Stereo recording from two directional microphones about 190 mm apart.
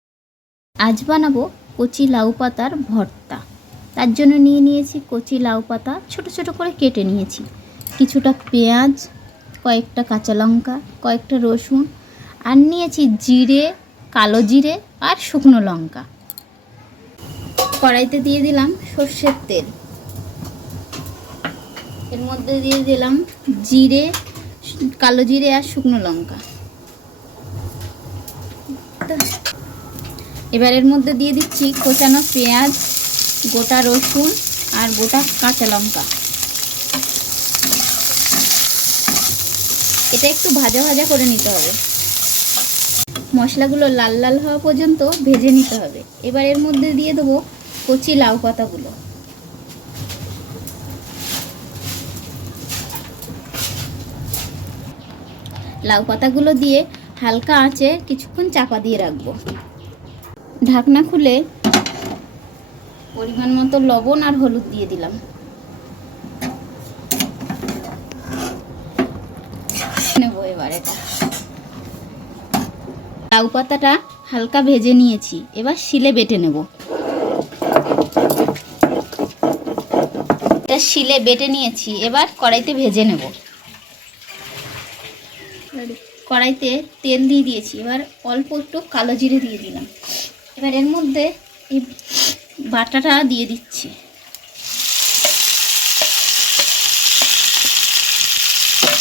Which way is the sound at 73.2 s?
35° left (ahead or behind).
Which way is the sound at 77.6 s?
10° left (ahead or behind).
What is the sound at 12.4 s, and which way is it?
A woman's voice, 5° right (ahead or behind).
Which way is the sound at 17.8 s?
50° right (ahead or behind).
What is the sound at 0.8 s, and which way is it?
A woman's voice, centre (ahead or behind).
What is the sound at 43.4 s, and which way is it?
A woman's voice, 65° right (ahead or behind).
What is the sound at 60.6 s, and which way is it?
Speech, 55° right (ahead or behind).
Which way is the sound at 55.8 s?
50° right (ahead or behind).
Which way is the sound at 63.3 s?
60° right (ahead or behind).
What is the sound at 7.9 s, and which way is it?
Speech, 25° right (ahead or behind).